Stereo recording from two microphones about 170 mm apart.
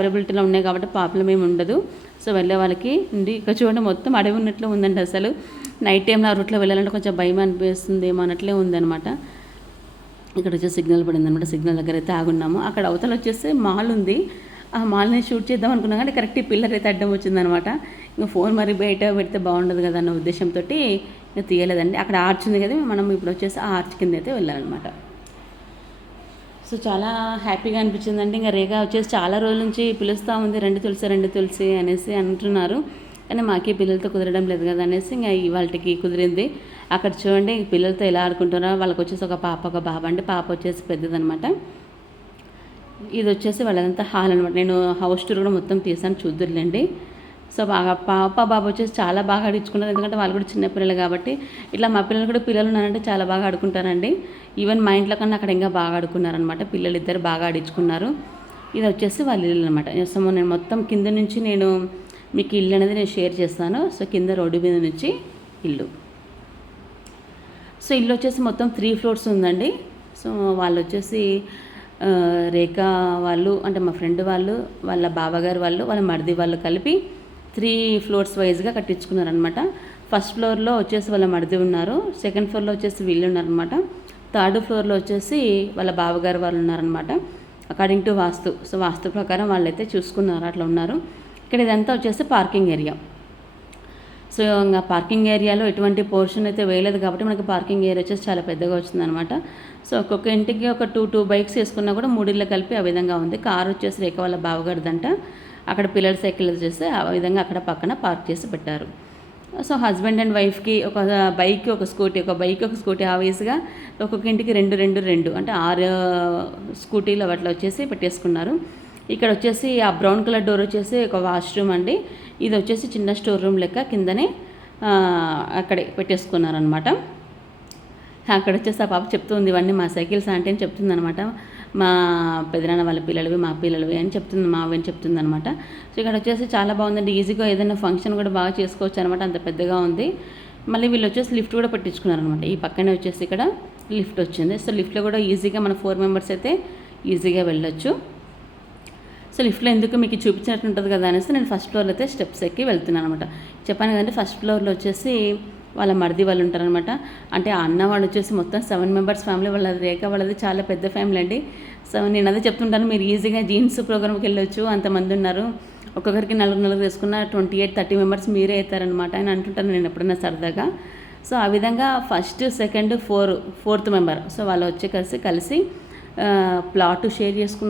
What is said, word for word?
అవైలబిలిటీలో ఉన్నాయి కాబట్టి ప్రాబ్లం ఏమి ఉండదు. సో వెళ్ళే వాళ్ళకి ఉండి ఇక్కడ చూడండి మొత్తం అడవి ఉన్నట్లు ఉందండి. అసలు నైట్ టైంలో ఆ రూట్లో వెళ్ళాలంటే కొంచెం భయం అనిపిస్తుంది ఏమో అన్నట్లే ఉందన్నమాట. ఇక్కడ వచ్చేసి సిగ్నల్ పడింది అనమాట. సిగ్నల్ దగ్గర అయితే ఆగున్నాము. అక్కడ అవతల వచ్చేసి మాల్ ఉంది. ఆ మాల్ని షూట్ చేద్దాం అనుకున్నాం కానీ కరెక్ట్ ఈ పిల్లర్ అయితే అడ్డం వచ్చిందనమాట. ఇంకా ఫోన్ మరి బయట పెడితే బాగుండదు కదా అన్న ఉద్దేశంతో ఇంకా తీయలేదండి. అక్కడ ఆర్చ్ ఉంది కదా, మనం ఇప్పుడు వచ్చేసి ఆ ఆర్చ్ కింద అయితే వెళ్ళాలన్నమాట. సో చాలా హ్యాపీగా అనిపించిందండి. ఇంకా రేఖ వచ్చేసి చాలా రోజుల నుంచి పిలుస్తూ ఉంది, రెండు తులసి రెండు తులసి అనేసి అంటున్నారు. కానీ మాకే పిల్లలతో కుదరడం లేదు కదా అనేసి ఇంకా వాళ్ళకి కుదిరింది. అక్కడ చూడండి పిల్లలతో ఎలా ఆడుకుంటున్నారో. వాళ్ళకి వచ్చేసి ఒక పాప ఒక బాబా అండి. పాప వచ్చేసి పెద్దదనమాట. ఇది వచ్చేసి వాళ్ళదంతా హాల్ అనమాట. నేను హౌస్ టూర్ కూడా మొత్తం తీసాను, చూద్దురులేండి. సో బాగా పాప బాబు వచ్చేసి చాలా బాగా ఆడించుకున్నారు. ఎందుకంటే వాళ్ళు కూడా చిన్నపిల్లలు కాబట్టి. ఇట్లా మా పిల్లలు కూడా పిల్లలు ఉన్నారంటే చాలా బాగా ఆడుకుంటారండి. ఈవెన్ మా ఇంట్లో కన్నా అక్కడ ఇంకా బాగా ఆడుకున్నారనమాట. పిల్లలు ఇద్దరు బాగా ఆడించుకున్నారు. ఇది వచ్చేసి వాళ్ళ ఇల్లు అనమాట. సో నేను మొత్తం కింద నుంచి నేను మీకు ఇల్లు అనేది నేను షేర్ చేస్తాను. సో కింద రోడ్డు మీద నుంచి ఇల్లు. సో ఇల్లు వచ్చేసి మొత్తం త్రీ ఫ్లోర్స్ ఉందండి. సో వాళ్ళు వచ్చేసి రేఖ వాళ్ళు అంటే మా ఫ్రెండ్ వాళ్ళు, వాళ్ళ బావగారు వాళ్ళు, వాళ్ళ మరిది వాళ్ళు కలిపి త్రీ ఫ్లోర్స్ వైజ్గా కట్టించుకున్నారనమాట. ఫస్ట్ ఫ్లోర్లో వచ్చేసి వాళ్ళ మరిది ఉన్నారు, సెకండ్ ఫ్లోర్లో వచ్చేసి వీళ్ళు ఉన్నారనమాట, థర్డ్ ఫ్లోర్లో వచ్చేసి వాళ్ళ బావగారు వాళ్ళు ఉన్నారనమాట. According to vastu. సో వాస్తు ప్రకారం వాళ్ళైతే చూసుకున్నారు, అట్లా ఉన్నారు. ఇక్కడ ఇదంతా వచ్చేసి పార్కింగ్ ఏరియా. సో ఇంకా పార్కింగ్ ఏరియాలో ఎటువంటి పోర్షన్ అయితే వేయలేదు కాబట్టి మనకి పార్కింగ్ ఏరియా వచ్చేసి చాలా పెద్దగా వచ్చిందనమాట. సో ఒక్కొక్క ఇంటికి ఒక టూ టూ బైక్స్ వేసుకున్నా కూడా మూడిళ్ళు కలిపి ఆ విధంగా ఉంది. కారు వచ్చేసి రేఖ వాళ్ళ బావగారిదంట. అక్కడ పిల్లల సైకిల్ వచ్చేసి ఆ విధంగా అక్కడ పక్కన పార్క్ చేసి పెట్టారు. సో హస్బెండ్ అండ్ వైఫ్కి ఒక బైక్ ఒక స్కూటీ, ఒక బైక్ ఒక స్కూటీ ఆవేస్గా ఒక్కొక్క ఇంటికి రెండు రెండు రెండు అంటే ఆరు స్కూటీలు అట్లా వచ్చేసి పెట్టేసుకున్నారు. ఇక్కడ వచ్చేసి ఆ బ్రౌన్ కలర్ డోర్ వచ్చేసి ఒక వాష్రూమ్ అండి. ఇది వచ్చేసి చిన్న స్టోర్ రూమ్ లెక్క కిందనే అక్కడే పెట్టేసుకున్నారనమాట. అక్కడ వచ్చేసి ఆ పాప చెప్తుంది ఇవన్నీ మా సైకిల్స్ అంటే అని చెప్తుంది అనమాట. మా పెదనాన్న వాళ్ళ పిల్లలవి మా పిల్లలవి అని చెప్తుంది, మావి అని చెప్తుంది అనమాట. సో ఇక్కడ వచ్చేసి చాలా బాగుందండి. ఈజీగా ఏదైనా ఫంక్షన్ కూడా బాగా చేసుకోవచ్చు అనమాట, అంత పెద్దగా ఉంది. మళ్ళీ వీళ్ళు వచ్చేసి లిఫ్ట్ కూడా పెట్టించుకున్నారు అనమాట. ఈ పక్కనే వచ్చేసి ఇక్కడ లిఫ్ట్ వచ్చింది. సో లిఫ్ట్లో కూడా ఈజీగా మన ఫోర్ మెంబర్స్ అయితే ఈజీగా వెళ్ళొచ్చు. సో లిఫ్ట్లో ఎందుకు మీకు చూపించినట్టు ఉంటుంది కదా అనేసి నేను ఫస్ట్ ఫ్లోర్లో అయితే స్టెప్స్ ఎక్కి వెళ్తున్నాను అనమాట. చెప్పాను కదండి, ఫస్ట్ ఫ్లోర్లో వచ్చేసి వాళ్ళ మరిది వాళ్ళు ఉంటారనమాట. అంటే ఆ అన్న వాళ్ళు వచ్చేసి మొత్తం సెవెన్ మెంబర్స్ ఫ్యామిలీ. వాళ్ళది రేఖ వాళ్ళది చాలా పెద్ద ఫ్యామిలీ అండి. సో నేను అదే చెప్తుంటాను, మీరు ఈజీగా జీన్స్ ప్రోగ్రామ్కి వెళ్ళొచ్చు, అంతమంది ఉన్నారు. ఒక్కొక్కరికి నలుగురు నలుగురు వేసుకున్న ట్వంటీ ఎయిట్ థర్టీ మెంబర్స్ మీరే అవుతారనమాట అని అంటుంటాను నేను ఎప్పుడైనా సరదాగా. సో ఆ విధంగా first second four fourth member so వాళ్ళు వచ్చి కలిసి కలిసి ప్లాట్ షేర్ చేసుకున్న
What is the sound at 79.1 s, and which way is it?
A woman's voice, 10° left (ahead or behind).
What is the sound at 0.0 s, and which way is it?
A woman's voice, 5° right (ahead or behind).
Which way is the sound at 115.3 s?
5° left (ahead or behind).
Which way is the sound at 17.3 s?
10° left (ahead or behind).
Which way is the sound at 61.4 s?
10° left (ahead or behind).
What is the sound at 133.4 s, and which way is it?
A woman's voice, 5° left (ahead or behind).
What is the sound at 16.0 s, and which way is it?
Speech, 80° left.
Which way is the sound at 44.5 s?
5° left (ahead or behind).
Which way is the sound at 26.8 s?
10° right (ahead or behind).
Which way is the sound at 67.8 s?
5° left (ahead or behind).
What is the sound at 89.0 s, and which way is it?
A woman's voice, 10° left (ahead or behind).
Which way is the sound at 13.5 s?
10° left (ahead or behind).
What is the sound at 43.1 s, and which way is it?
A woman's voice, 5° left (ahead or behind).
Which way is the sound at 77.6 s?
10° left (ahead or behind).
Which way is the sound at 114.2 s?
65° left (ahead or behind).